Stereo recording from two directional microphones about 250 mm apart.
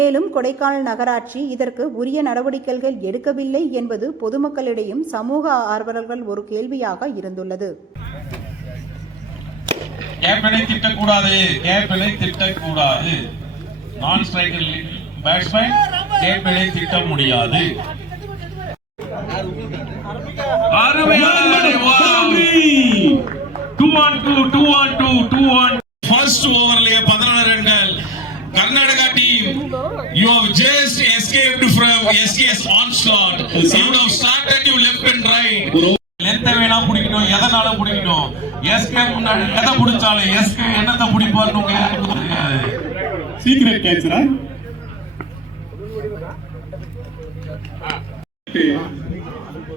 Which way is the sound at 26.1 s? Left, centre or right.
Left.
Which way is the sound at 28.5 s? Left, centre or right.
Left.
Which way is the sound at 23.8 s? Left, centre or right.
Left.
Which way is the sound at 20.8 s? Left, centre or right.
Left.